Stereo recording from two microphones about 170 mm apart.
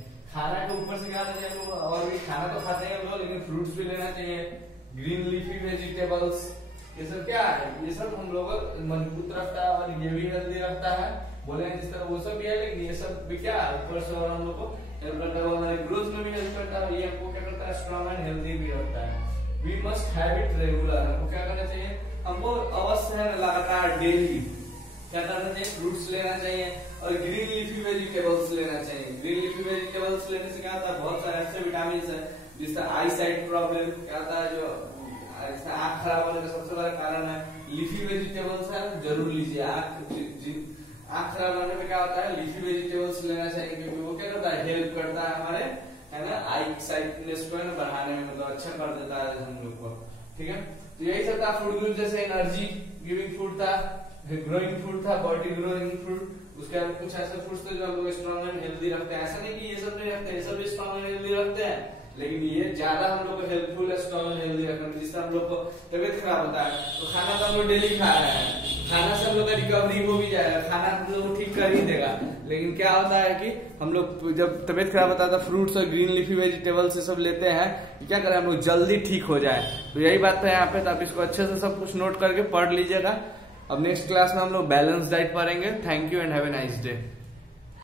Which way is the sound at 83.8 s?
25° right (ahead or behind).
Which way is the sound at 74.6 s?
10° right (ahead or behind).